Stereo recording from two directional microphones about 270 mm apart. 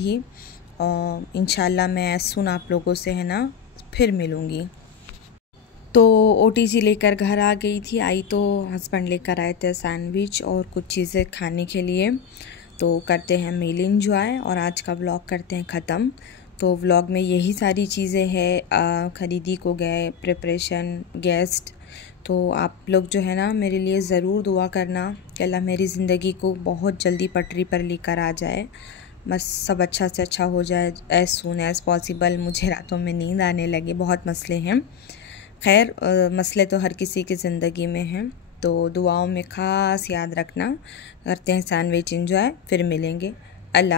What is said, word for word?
ही और इंशाल्लाह मैं सुन आप लोगों से है ना फिर मिलूँगी। तो ओटीजी लेकर घर आ गई थी, आई तो हस्बैंड लेकर आए थे सैंडविच और कुछ चीज़ें खाने के लिए। तो करते हैं मील एंजॉय और आज का व्लॉग करते हैं ख़त्म। तो व्लॉग में यही सारी चीज़ें हैं, ख़रीदी को गए, प्रिपरेशन, गेस्ट। तो आप लोग जो है ना मेरे लिए ज़रूर दुआ करना कि अल्लाह मेरी ज़िंदगी को बहुत जल्दी पटरी पर लेकर आ जाए, बस सब अच्छा से अच्छा हो जाए एज़ सून एज़ पॉसिबल। मुझे रातों में नींद आने लगे, बहुत मसले हैं। खैर मसले तो हर किसी की ज़िंदगी में हैं, तो दुआओं में ख़ास याद रखना। करते हैं सैंडविच एंजॉय, फिर मिलेंगे। अल्लाह।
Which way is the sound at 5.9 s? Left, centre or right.
Left.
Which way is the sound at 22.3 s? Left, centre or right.
Left.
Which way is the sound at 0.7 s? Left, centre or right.
Left.